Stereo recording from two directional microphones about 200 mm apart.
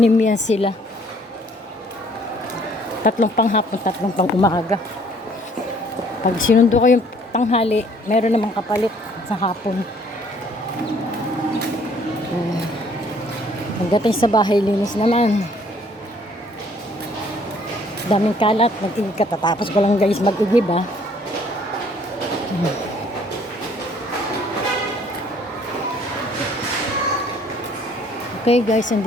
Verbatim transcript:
Nimyan sila. Tatlong panghapon, tatlong pang umaga. Pag sinundo ko yung tanghali, meron namang kapalit sa hapon. Hmm. Pagdating sa bahay, linis naman. Daming kalat, nag-igib ka. Tatapos ko lang guys mag-igib ha. Hmm. Okay guys,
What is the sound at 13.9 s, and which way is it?
A woman's voice, 25° left (ahead or behind).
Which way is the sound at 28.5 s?
30° left (ahead or behind).